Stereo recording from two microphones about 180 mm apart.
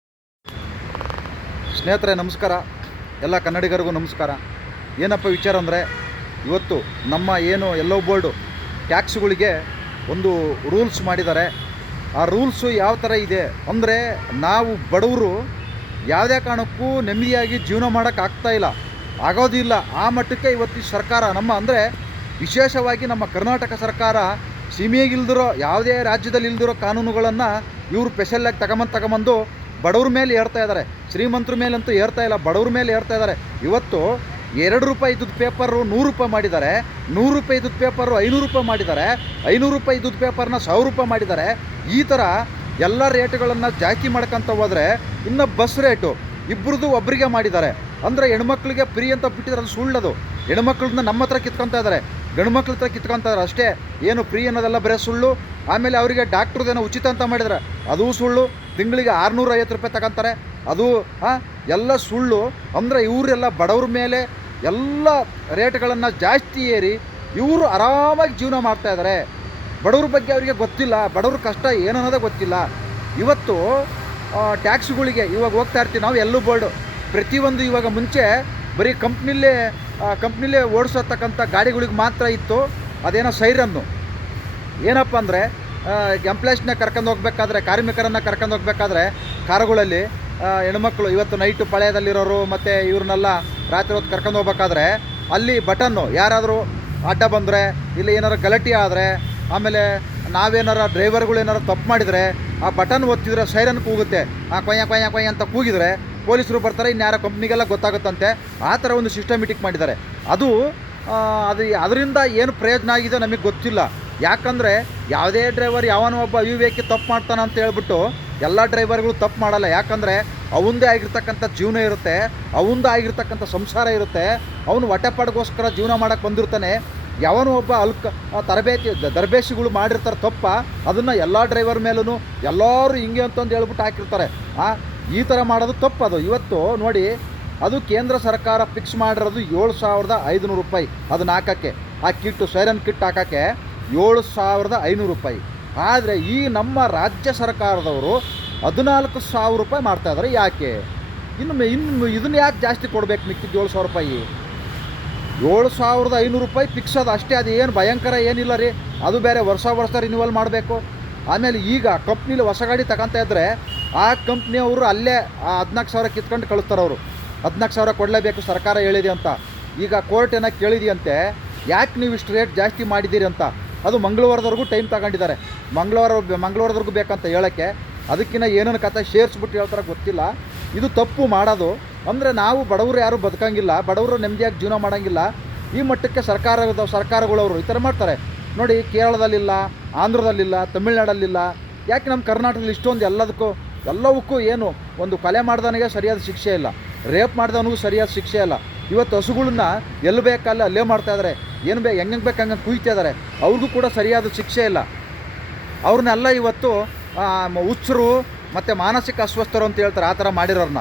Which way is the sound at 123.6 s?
20° right (ahead or behind).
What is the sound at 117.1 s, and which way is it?
Speech, 5° right (ahead or behind).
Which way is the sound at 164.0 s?
25° right (ahead or behind).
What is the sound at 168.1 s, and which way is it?
Speech, 25° right (ahead or behind).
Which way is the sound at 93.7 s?
5° right (ahead or behind).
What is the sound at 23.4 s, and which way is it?
Speech, 5° right (ahead or behind).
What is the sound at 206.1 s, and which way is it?
Speech, 20° right (ahead or behind).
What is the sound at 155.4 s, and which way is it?
Speech, 20° right (ahead or behind).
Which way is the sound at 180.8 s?
20° right (ahead or behind).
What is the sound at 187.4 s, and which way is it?
Speech, 20° right (ahead or behind).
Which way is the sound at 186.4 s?
25° right (ahead or behind).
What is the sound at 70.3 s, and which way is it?
Speech, 10° right (ahead or behind).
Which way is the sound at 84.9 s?
5° right (ahead or behind).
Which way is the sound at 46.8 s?
5° right (ahead or behind).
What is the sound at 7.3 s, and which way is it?
Speech, 5° right (ahead or behind).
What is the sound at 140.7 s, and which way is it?
Speech, 25° right (ahead or behind).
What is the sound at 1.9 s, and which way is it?
Speech, 5° right (ahead or behind).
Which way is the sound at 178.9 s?
Centre (ahead or behind).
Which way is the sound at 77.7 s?
5° right (ahead or behind).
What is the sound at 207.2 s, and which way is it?
Speech, 5° right (ahead or behind).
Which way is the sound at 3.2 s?
Centre (ahead or behind).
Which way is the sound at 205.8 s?
Centre (ahead or behind).